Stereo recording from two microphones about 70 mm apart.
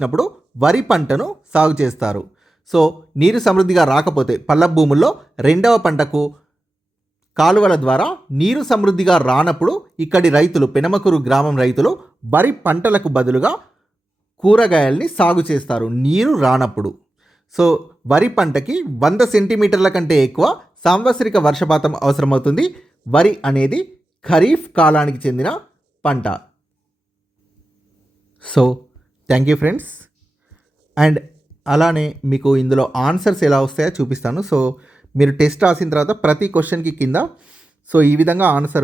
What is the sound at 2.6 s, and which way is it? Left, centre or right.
Speech, centre.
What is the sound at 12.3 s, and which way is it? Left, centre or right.
Speech, right.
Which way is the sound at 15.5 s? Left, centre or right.
Centre.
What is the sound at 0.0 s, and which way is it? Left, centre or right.
Speech, centre.